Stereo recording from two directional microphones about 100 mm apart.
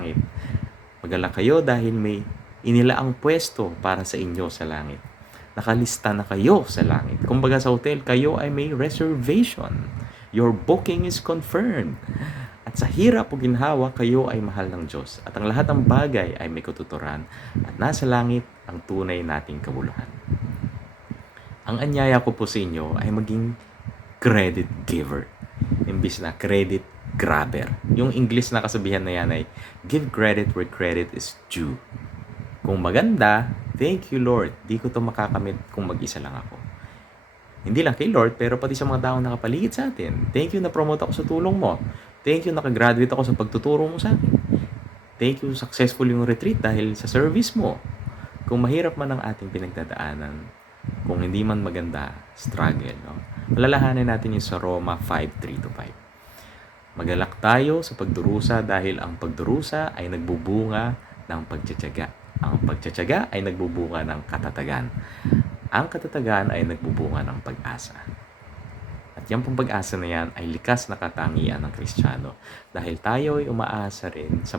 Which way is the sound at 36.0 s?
5° left (ahead or behind).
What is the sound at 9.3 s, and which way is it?
Speech, 5° right (ahead or behind).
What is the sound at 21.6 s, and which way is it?
Speech, 10° left (ahead or behind).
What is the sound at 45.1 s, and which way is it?
Speech, 5° left (ahead or behind).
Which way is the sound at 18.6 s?
5° left (ahead or behind).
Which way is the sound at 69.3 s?
5° left (ahead or behind).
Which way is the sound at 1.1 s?
5° left (ahead or behind).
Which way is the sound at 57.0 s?
5° left (ahead or behind).